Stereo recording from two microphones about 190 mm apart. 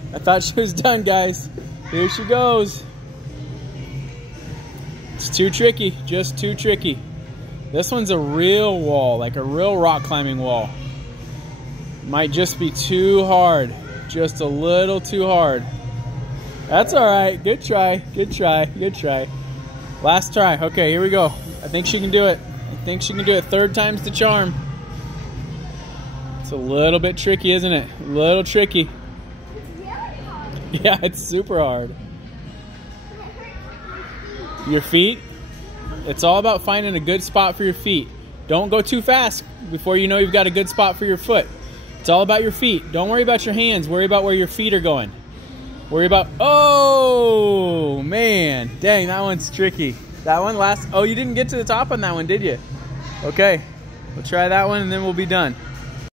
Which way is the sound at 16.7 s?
30° right (ahead or behind).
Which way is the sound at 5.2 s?
30° right (ahead or behind).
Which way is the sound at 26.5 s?
35° right (ahead or behind).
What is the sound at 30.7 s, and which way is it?
Speech, 30° right (ahead or behind).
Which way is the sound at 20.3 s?
25° right (ahead or behind).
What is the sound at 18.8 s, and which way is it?
Speech, 30° right (ahead or behind).